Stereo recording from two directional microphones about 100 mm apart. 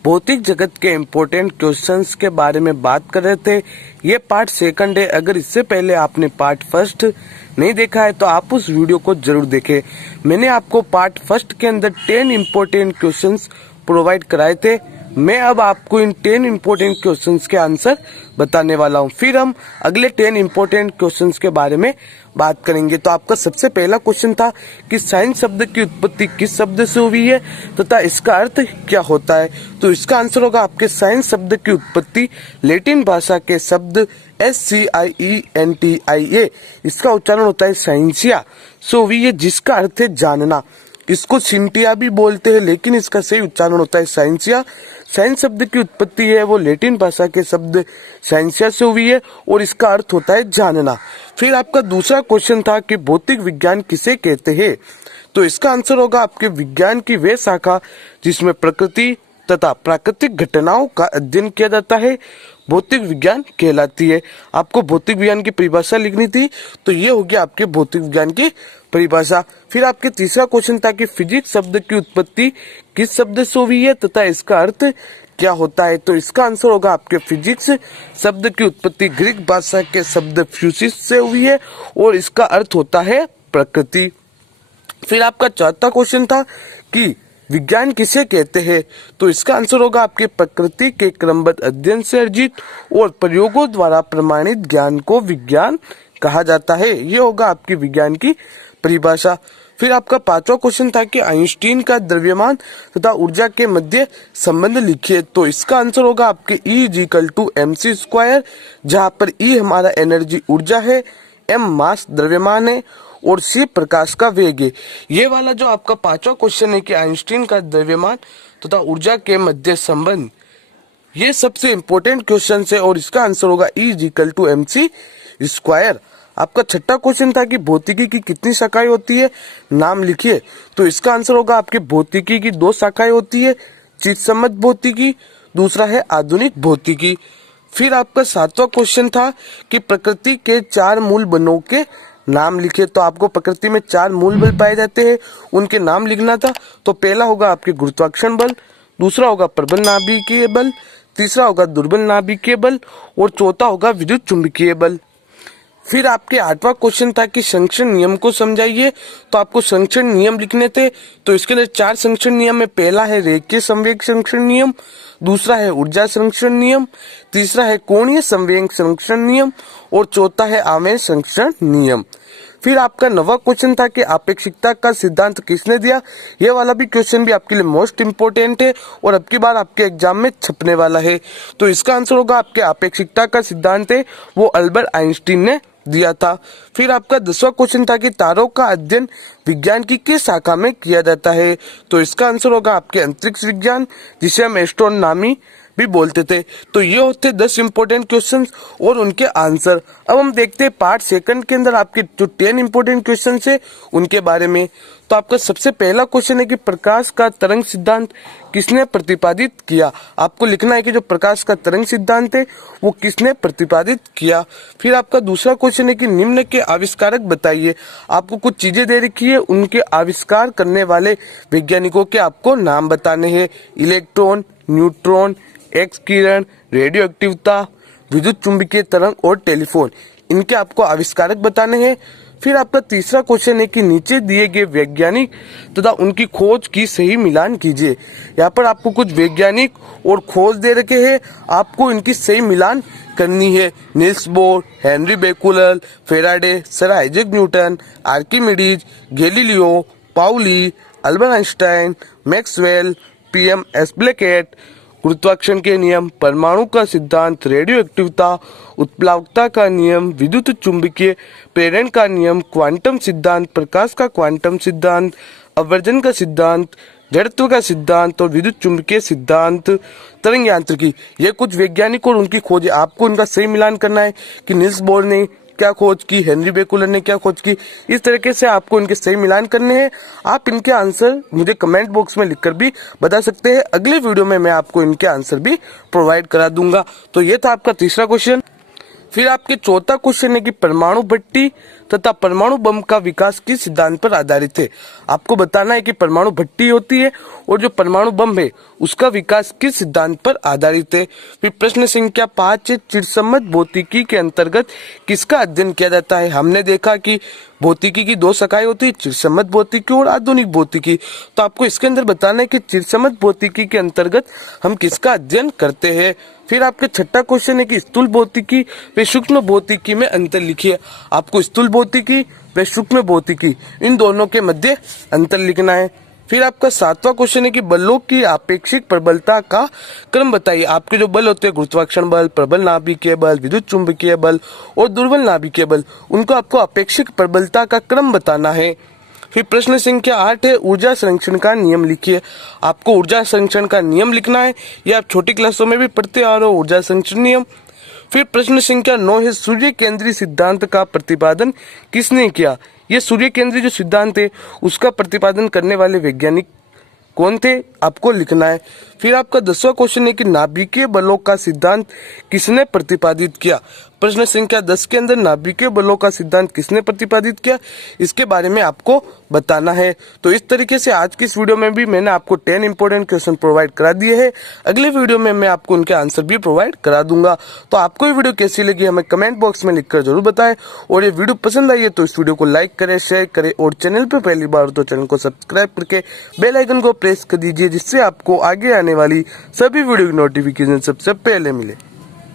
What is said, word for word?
भौतिक जगत के इम्पोर्टेंट क्वेश्चंस के बारे में बात कर रहे थे। ये पार्ट सेकंड है। अगर इससे पहले आपने पार्ट फर्स्ट नहीं देखा है तो आप उस वीडियो को जरूर देखें। मैंने आपको पार्ट फर्स्ट के अंदर टेन इम्पोर्टेंट क्वेश्चंस प्रोवाइड कराए थे। मैं अब आपको इन टेन इम्पोर्टेंट क्वेश्चंस के आंसर बताने वाला हूं। फिर हम अगले टेन इम्पोर्टेंट क्वेश्चंस के बारे में बात करेंगे। तो आपका सबसे पहला क्वेश्चन था कि साइंस शब्द की उत्पत्ति किस शब्द से हुई है तथा इसका अर्थ क्या होता है। तो इसका आंसर होगा आपके साइंस शब्द की उत्पत्ति लैटिन भाषा के शब्द S C I E N T I ए, इसका उच्चारण होता है साइंसिया, सो हुई है, जिसका अर्थ है जानना। इसको सिंटिया भी बोलते हैं लेकिन इसका सही उच्चारण होता है साइंसिया। साइंस शब्द की उत्पत्ति है वो लैटिन भाषा के शब्द साइंसिया से हुई है और इसका अर्थ होता है जानना। फिर आपका दूसरा क्वेश्चन था कि भौतिक विज्ञान किसे कहते हैं। तो इसका आंसर होगा आपके विज्ञान की वे शाखा जिसमें प्रकृति तथा प्राकृतिक घटनाओं का अध्ययन किया जाता है, भौतिक विज्ञान कहलाती है। आपको भौतिक विज्ञान की परिभाषा लिखनी थी तो ये होगी आपके भौतिक विज्ञान की परिभाषा। फिर आपके तीसरा क्वेश्चन था कि फिजिक्स शब्द की उत्पत्ति किस शब्द से हुई है तथा इसका अर्थ क्या होता है। तो इसका आंसर होगा आपके फिजिक्स शब्द की उत्पत्ति ग्रीक भाषा के शब्द फ्यूसिस से हुई है और इसका अर्थ होता है प्रकृति। फिर आपका चौथा क्वेश्चन था कि विज्ञान किसे कहते हैं। तो इसका आंसर होगा आपके प्रकृति के क्रमबद्ध अध्ययन से अर्जित और प्रयोगों द्वारा प्रमाणित ज्ञान को विज्ञान कहा जाता है। ये होगा आपकी विज्ञान की परिभाषा। फिर आपका पांचवा क्वेश्चन था कि आइंस्टीन का द्रव्यमान तथा ऊर्जा के मध्य संबंध लिखिए। तो इसका आंसर होगा आपके E is equal to M C square, जहाँ पर E हमारा एनर्जी ऊर्जा है, M मास द्रव्यमान है और C प्रकाश का वेग है। ये वाला जो आपका पांचवा क्वेश्चन है कि आइंस्टीन का द्रव्यमान तथा ऊर्जा के मध्य संबंध, ये सबसे इम्पोर्टेंट क्वेश्चन है और इसका आंसर होगा E is equal to M C square. आपका छठा क्वेश्चन था कि भौतिकी की कितनी शाखाएं होती है, नाम लिखिए। तो इसका आंसर होगा आपके भौतिकी की दो शाखाएं होती है, चित्सम्मत भौतिकी, दूसरा है आधुनिक भौतिकी। फिर आपका सातवां क्वेश्चन था कि प्रकृति के चार मूल बलों के नाम लिखिए। तो आपको प्रकृति में चार मूल बल पाए जाते हैं, उनके नाम लिखना था। तो पहला होगा आपके गुरुत्वाकर्षण बल, दूसरा होगा प्रबल नाभिकीय बल, तीसरा होगा दुर्बल नाभिकीय बल और चौथा होगा विद्युत चुंबकीय बल। फिर आपके आठवां क्वेश्चन था कि संरक्षण नियम को समझाइए। तो आपको संरक्षण नियम लिखने थे। तो इसके लिए चार संरक्षण नियम में पहला है रेखीय संवेग संरक्षण नियम, दूसरा है ऊर्जा संरक्षण नियम, तीसरा है कोणीय संवेग संरक्षण नियम और चौथा है आवेश संरक्षण नियम। फिर आपका नवा क्वेश्चन था कि आपेक्षिकता का सिद्धांत किसने दिया। ये वाला भी क्वेश्चन भी आपके लिए मोस्ट इम्पोर्टेंट है और अब की बार आपके एग्जाम में छपने वाला है। तो इसका आंसर होगा आपके आपेक्षिकता का सिद्धांत है वो अल्बर्ट आइंस्टीन ने दिया था। फिर आपका दसवां क्वेश्चन था कि तारों का अध्ययन विज्ञान की किस शाखा में किया जाता है। तो इसका आंसर होगा आपके अंतरिक्ष विज्ञान, जिसे हम एस्ट्रोनॉमी भी बोलते थे। तो ये होते दस इंपॉर्टेंट क्वेश्चंस और उनके आंसर। अब हम देखते हैं पार्ट सेकंड के अंदर आपके जो टेन इंपॉर्टेंट क्वेश्चंस है उनके बारे में। तो आपका सबसे पहला क्वेश्चन है कि प्रकाश का तरंग सिद्धांत किसने प्रतिपादित किया? आपको लिखना है कि जो प्रकाश का तरंग सिद्धांत है वो किसने प्रतिपादित किया। फिर आपका दूसरा क्वेश्चन है कि निम्न के आविष्कारक बताइए। आपको कुछ चीजें दे रखी है, उनके आविष्कार करने वाले वैज्ञानिकों के आपको नाम बताने हैं। इलेक्ट्रॉन, न्यूट्रॉन, एक्स किरण, रेडियो एक्टिवता, विद्युत चुंबकीय तरंग और टेलीफोन, इनके आपको आविष्कारक बताने हैं। फिर आपका तीसरा क्वेश्चन है कि नीचे दिए गए वैज्ञानिक तथा उनकी खोज की सही मिलान कीजिए। यहाँ पर आपको कुछ वैज्ञानिक और खोज दे रखे हैं, आपको इनकी सही मिलान करनी है। Niels Bohr, Henry बेकुलर, Faraday, sir Isaac Newton, Archimedes, Galileo, Pauli, Albert Einstein, Maxwell, PM S ब्लैकेट, गुरुत्वाकर्षण के नियम, परमाणु का सिद्धांत, रेडियो एक्टिवता, उत्प्लावकता का नियम, विद्युत चुंबकीय प्रेरण का नियम, क्वांटम सिद्धांत, प्रकाश का क्वांटम सिद्धांत, अपवर्जन का सिद्धांत, जड़त्व का सिद्धांत और विद्युत चुंबकीय सिद्धांत, तरंग यांत्रिकी, ये कुछ वैज्ञानिक और उनकी खोज। आपको इनका सही मिलान करना है कि नील्स बोर ने क्या खोज की, हेनरी बेकुलर ने क्या खोज की। इस तरीके से आपको इनके सही मिलान करने हैं। आप इनके आंसर मुझे कमेंट बॉक्स में लिखकर भी बता सकते हैं। अगले वीडियो में मैं आपको इनके आंसर भी प्रोवाइड करा दूंगा। तो ये था आपका तीसरा क्वेश्चन। फिर आपके चौथा क्वेश्चन है कि परमाणु भट्टी तथा परमाणु बम का विकास किस सिद्धांत पर आधारित है। आपको बताना है कि परमाणु भट्टी होती है और जो परमाणु बम है उसका विकास किस सिद्धांत पर आधारित है। फिर प्रश्न संख्या पाँच है, चिरसम्मत भौतिकी के अंतर्गत किसका अध्ययन किया जाता है। हमने देखा कि भौतिकी की दो शाखाएं होती है, चिरसम्मत भौतिकी और आधुनिक भौतिकी। तो आपको इसके अंदर बताना है कि चिरसम्मत भौतिकी के अंतर्गत हम किसका अध्ययन करते हैं। फिर आपका छठा क्वेश्चन है कि स्थूल भौतिकी व सूक्ष्म भौतिकी में अंतर लिखिए। आपको स्थूल भौतिकी व सूक्ष्म भौतिकी इन दोनों के मध्य अंतर लिखना है। फिर आपका सातवां क्वेश्चन है कि बलों की आपेक्षिक प्रबलता का क्रम बताइए। आपके जो बल होते हैं, गुरुत्वाकर्षण बल, प्रबल नाभिकीय बल, विद्युत चुंबकीय बल और दुर्बल नाभिकीय बल, उनको आपको आपेक्षिक प्रबलता का क्रम बताना है। फिर प्रश्न संख्या आठ है, ऊर्जा संरक्षण का नियम लिखिए। आपको ऊर्जा संरक्षण का नियम लिखना है, ये आप छोटी क्लासों में भी पढ़ते आ रहे हो, ऊर्जा संरक्षण नियम। फिर प्रश्न संख्या नौ है, सूर्य केंद्रीय सिद्धांत का प्रतिपादन किसने किया। ये सूर्य केंद्रीय जो सिद्धांत है उसका प्रतिपादन करने वाले वैज्ञानिक कौन थे, आपको लिखना है। फिर आपका दसवां क्वेश्चन है कि नाभिकीय बलों का सिद्धांत किसने प्रतिपादित किया। प्रश्न संख्या दस के अंदर नाभिकीय बलों का सिद्धांत किसने प्रतिपादित किया, इसके बारे में आपको बताना है। तो इस तरीके से आज की इस वीडियो में भी मैंने आपको टेन इंपॉर्टेंट क्वेश्चन प्रोवाइड करा दिए हैं। अगले वीडियो में मैं आपको उनके आंसर भी प्रोवाइड करा दूंगा। तो आपको ये वीडियो कैसी लगी हमें कमेंट बॉक्स में लिखकर जरूर बताएं। और ये वीडियो पसंद आई है तो इस वीडियो को लाइक करें, शेयर करें और चैनल पर पहली बार तो चैनल को सब्सक्राइब करके बेल आइकन को प्रेस कर दीजिए, जिससे आपको आगे आने वाली सभी वीडियो की नोटिफिकेशन सबसे पहले मिले।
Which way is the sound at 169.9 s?
50° right (ahead or behind).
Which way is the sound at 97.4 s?
25° right (ahead or behind).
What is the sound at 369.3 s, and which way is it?
Speech, 40° right (ahead or behind).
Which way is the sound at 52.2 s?
20° right (ahead or behind).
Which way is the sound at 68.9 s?
20° right (ahead or behind).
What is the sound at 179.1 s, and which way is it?
A man's voice, 40° right (ahead or behind).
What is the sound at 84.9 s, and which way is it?
Speech, 50° right (ahead or behind).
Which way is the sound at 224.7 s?
20° right (ahead or behind).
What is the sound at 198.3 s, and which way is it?
Speech, 40° right (ahead or behind).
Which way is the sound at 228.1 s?
45° right (ahead or behind).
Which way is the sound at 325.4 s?
15° right (ahead or behind).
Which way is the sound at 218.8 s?
25° right (ahead or behind).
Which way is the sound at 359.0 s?
60° right (ahead or behind).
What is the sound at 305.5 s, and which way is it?
Speech, 35° right (ahead or behind).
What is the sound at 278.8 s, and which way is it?
Speech, 30° right (ahead or behind).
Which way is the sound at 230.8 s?
40° right (ahead or behind).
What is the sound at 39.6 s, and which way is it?
Speech, 20° right (ahead or behind).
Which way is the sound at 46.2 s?
20° right (ahead or behind).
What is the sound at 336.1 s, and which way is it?
Speech, 35° right (ahead or behind).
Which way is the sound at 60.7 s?
35° right (ahead or behind).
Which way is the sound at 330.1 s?
70° right (ahead or behind).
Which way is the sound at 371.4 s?
15° right (ahead or behind).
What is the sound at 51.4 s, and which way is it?
Speech, 60° right (ahead or behind).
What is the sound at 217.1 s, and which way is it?
Speech, 40° right (ahead or behind).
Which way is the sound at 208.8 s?
5° right (ahead or behind).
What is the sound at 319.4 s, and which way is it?
Speech, 15° right (ahead or behind).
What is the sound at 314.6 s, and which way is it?
Speech, 40° right (ahead or behind).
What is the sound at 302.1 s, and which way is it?
Speech, 50° right (ahead or behind).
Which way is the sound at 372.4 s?
30° right (ahead or behind).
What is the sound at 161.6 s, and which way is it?
Speech, 65° right (ahead or behind).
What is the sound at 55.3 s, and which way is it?
Speech, 50° right (ahead or behind).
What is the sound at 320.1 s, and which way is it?
A man's voice, 90° right.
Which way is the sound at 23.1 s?
35° right (ahead or behind).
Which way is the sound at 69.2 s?
30° right (ahead or behind).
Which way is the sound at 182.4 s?
40° right (ahead or behind).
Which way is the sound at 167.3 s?
45° right (ahead or behind).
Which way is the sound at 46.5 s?
5° right (ahead or behind).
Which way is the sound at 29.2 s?
40° right (ahead or behind).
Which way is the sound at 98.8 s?
40° right (ahead or behind).